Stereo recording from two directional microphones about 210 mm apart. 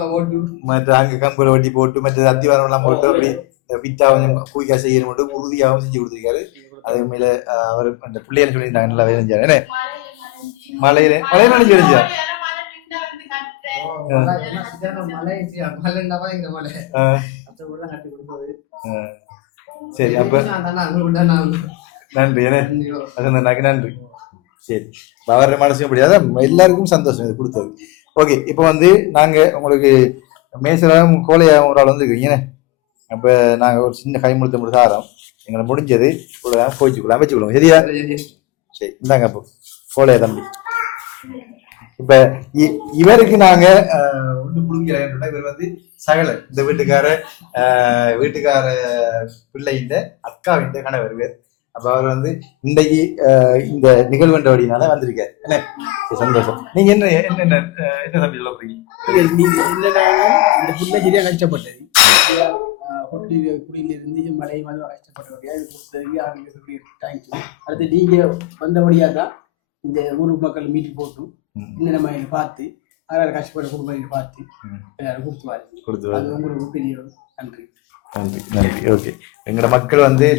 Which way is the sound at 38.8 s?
15° left (ahead or behind).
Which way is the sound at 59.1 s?
25° right (ahead or behind).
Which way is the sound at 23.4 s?
30° left (ahead or behind).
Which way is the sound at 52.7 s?
70° left (ahead or behind).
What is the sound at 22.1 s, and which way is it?
Speech, 45° left (ahead or behind).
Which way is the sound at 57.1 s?
25° left (ahead or behind).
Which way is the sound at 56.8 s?
15° left (ahead or behind).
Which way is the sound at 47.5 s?
60° left (ahead or behind).